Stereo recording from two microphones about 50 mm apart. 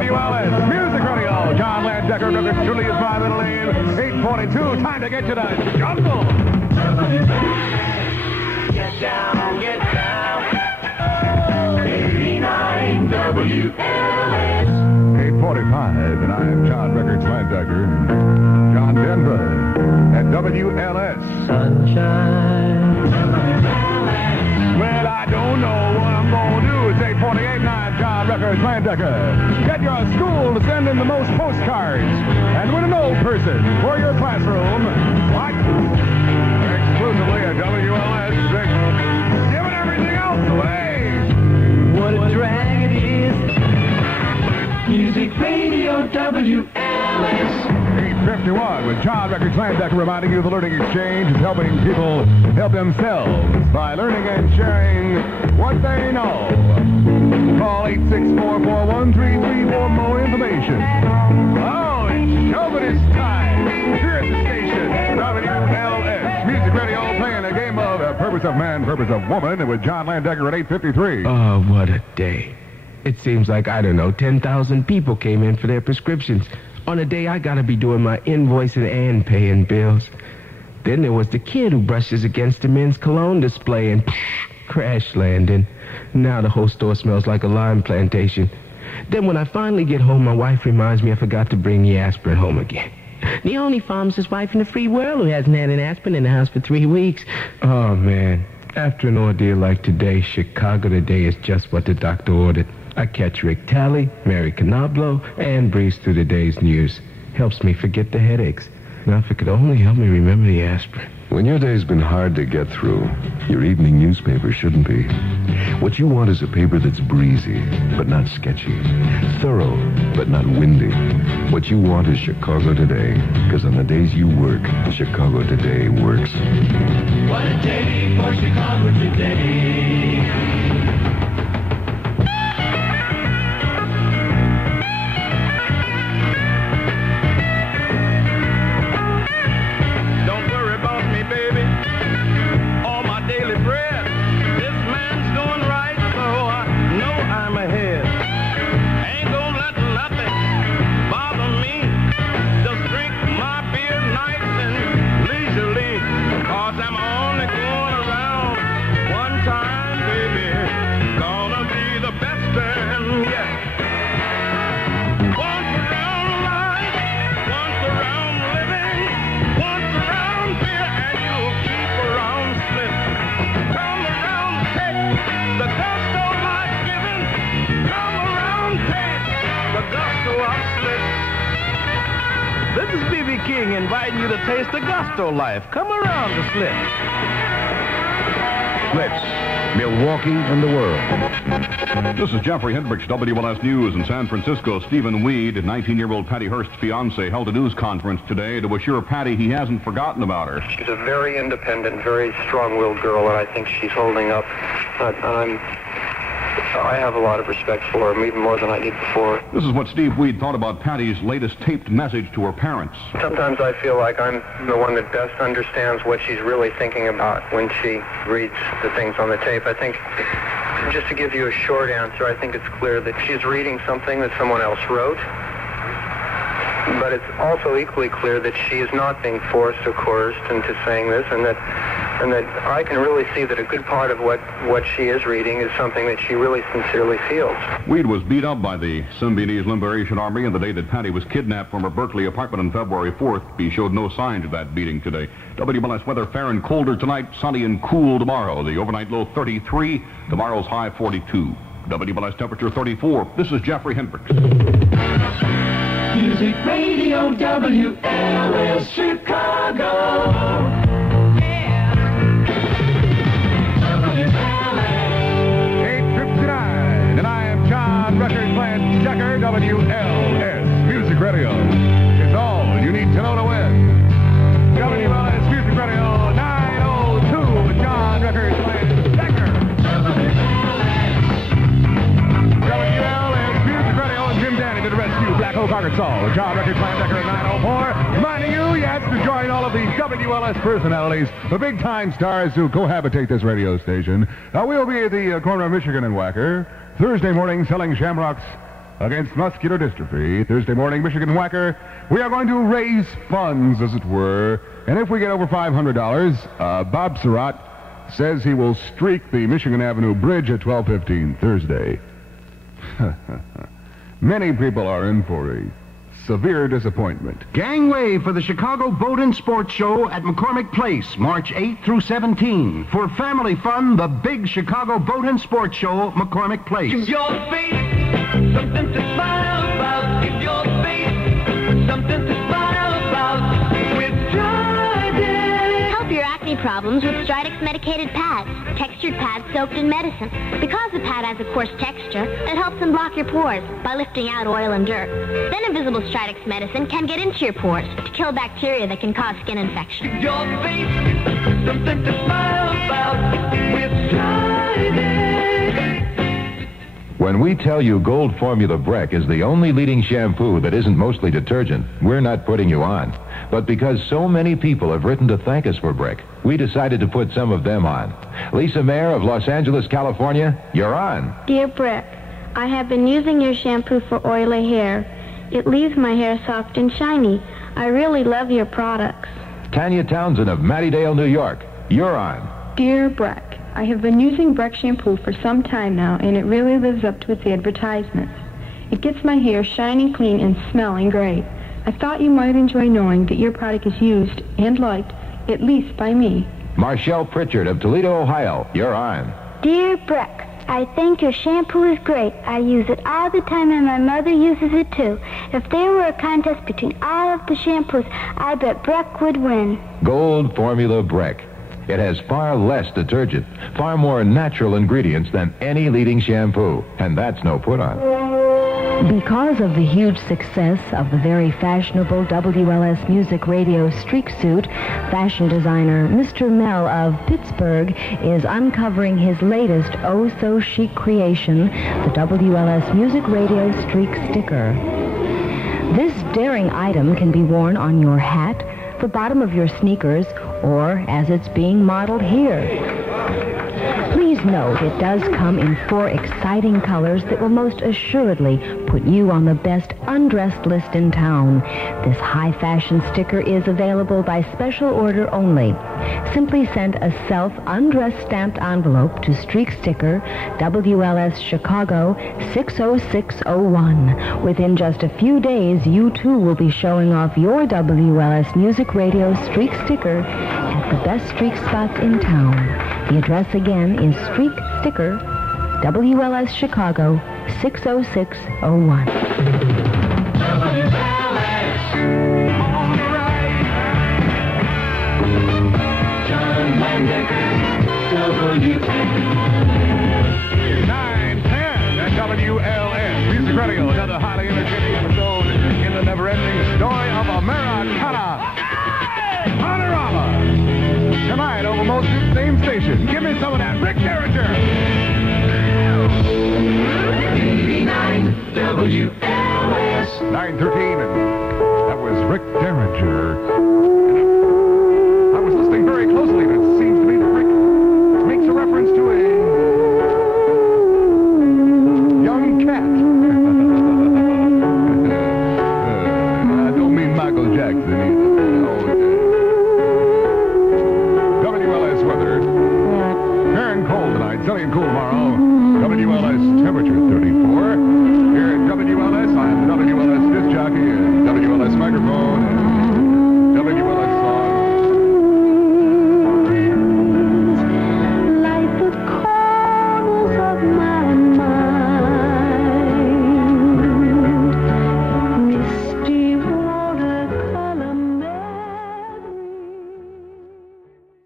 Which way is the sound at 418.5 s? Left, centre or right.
Centre.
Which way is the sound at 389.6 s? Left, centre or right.
Left.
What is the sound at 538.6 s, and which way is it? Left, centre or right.
Vehicle, left.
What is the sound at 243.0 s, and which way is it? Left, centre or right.
Speech, centre.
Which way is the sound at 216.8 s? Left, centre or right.
Left.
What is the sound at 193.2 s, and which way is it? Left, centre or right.
Speech, left.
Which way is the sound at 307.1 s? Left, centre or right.
Left.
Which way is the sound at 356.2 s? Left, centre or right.
Centre.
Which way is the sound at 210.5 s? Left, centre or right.
Centre.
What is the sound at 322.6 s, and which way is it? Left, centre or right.
A man's voice, left.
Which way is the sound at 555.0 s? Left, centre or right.
Left.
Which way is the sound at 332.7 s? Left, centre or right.
Left.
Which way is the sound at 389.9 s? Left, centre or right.
Centre.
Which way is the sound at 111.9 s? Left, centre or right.
Left.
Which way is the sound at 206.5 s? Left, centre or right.
Left.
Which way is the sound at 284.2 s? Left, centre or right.
Centre.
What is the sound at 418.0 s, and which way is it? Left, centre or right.
Music, left.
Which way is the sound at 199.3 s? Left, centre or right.
Left.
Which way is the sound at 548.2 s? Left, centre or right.
Left.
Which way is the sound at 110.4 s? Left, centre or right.
Left.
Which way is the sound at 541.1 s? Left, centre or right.
Centre.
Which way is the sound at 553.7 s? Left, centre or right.
Centre.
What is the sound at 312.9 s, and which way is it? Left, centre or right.
A man's voice, left.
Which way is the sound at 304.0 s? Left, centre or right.
Left.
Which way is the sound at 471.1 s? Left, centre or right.
Centre.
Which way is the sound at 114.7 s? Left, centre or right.
Left.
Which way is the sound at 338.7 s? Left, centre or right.
Left.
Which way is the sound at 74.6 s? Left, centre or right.
Left.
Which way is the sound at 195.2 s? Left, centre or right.
Left.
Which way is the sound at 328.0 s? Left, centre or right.
Centre.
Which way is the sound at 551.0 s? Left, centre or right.
Centre.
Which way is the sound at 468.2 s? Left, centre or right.
Left.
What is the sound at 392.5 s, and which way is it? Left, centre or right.
Speech, left.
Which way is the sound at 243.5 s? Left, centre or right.
Left.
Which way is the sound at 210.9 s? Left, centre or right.
Left.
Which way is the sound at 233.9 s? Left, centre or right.
Left.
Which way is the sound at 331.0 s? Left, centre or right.
Centre.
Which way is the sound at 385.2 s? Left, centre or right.
Left.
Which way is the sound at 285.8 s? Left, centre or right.
Left.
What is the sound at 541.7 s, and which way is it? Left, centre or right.
Vehicle, left.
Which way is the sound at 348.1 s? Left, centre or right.
Left.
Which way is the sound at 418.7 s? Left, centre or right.
Left.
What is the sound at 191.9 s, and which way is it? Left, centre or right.
Speech, left.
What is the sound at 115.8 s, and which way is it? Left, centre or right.
Speech, left.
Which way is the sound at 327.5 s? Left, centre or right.
Left.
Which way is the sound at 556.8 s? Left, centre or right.
Centre.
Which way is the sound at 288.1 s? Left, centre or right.
Left.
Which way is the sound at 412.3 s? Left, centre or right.
Left.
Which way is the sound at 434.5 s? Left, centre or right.
Centre.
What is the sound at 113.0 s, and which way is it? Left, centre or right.
Speech, left.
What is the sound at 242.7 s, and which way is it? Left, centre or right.
Speech, left.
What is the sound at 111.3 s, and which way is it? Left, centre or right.
Speech, left.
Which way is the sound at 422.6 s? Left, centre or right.
Left.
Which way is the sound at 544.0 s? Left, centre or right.
Centre.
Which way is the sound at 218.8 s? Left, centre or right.
Left.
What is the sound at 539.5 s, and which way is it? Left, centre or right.
Vehicle, centre.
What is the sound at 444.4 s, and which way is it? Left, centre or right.
Speech, left.